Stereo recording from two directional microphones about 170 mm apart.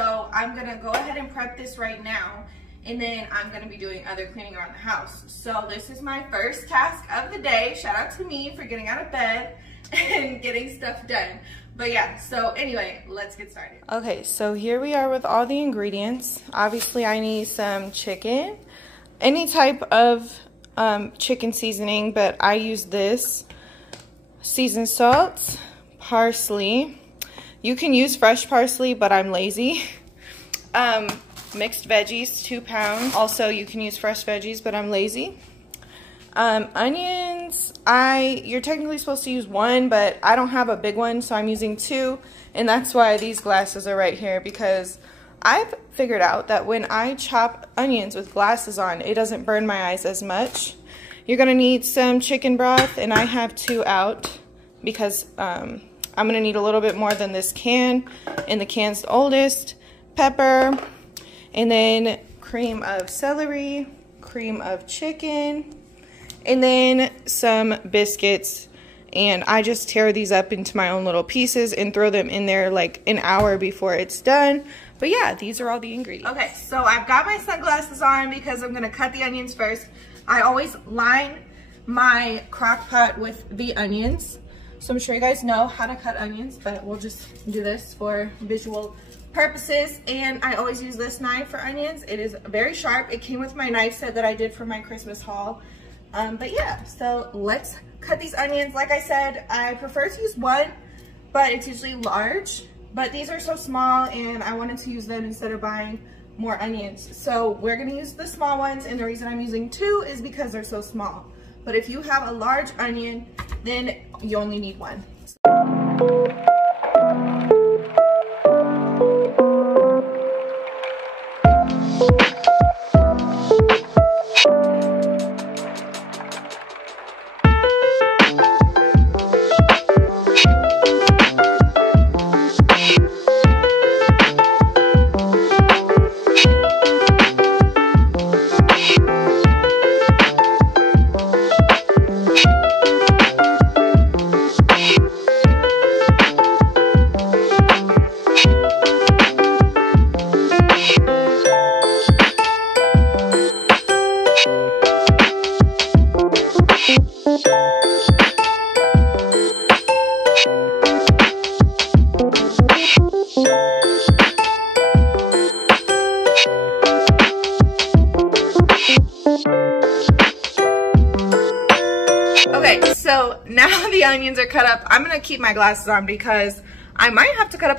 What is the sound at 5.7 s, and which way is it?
A woman's voice, 10° right (ahead or behind).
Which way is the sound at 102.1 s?
15° right (ahead or behind).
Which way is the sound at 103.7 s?
15° right (ahead or behind).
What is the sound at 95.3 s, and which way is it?
Speech, 10° left (ahead or behind).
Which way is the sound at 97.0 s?
10° right (ahead or behind).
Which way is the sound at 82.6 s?
25° right (ahead or behind).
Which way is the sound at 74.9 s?
5° right (ahead or behind).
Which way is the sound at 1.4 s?
5° right (ahead or behind).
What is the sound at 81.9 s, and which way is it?
A woman's voice, 10° right (ahead or behind).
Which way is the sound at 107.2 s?
15° right (ahead or behind).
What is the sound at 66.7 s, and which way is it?
A woman's voice, 20° right (ahead or behind).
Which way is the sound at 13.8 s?
5° right (ahead or behind).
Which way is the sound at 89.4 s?
15° right (ahead or behind).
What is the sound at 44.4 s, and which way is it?
A woman's voice, centre (ahead or behind).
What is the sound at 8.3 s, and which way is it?
A woman's voice, 10° right (ahead or behind).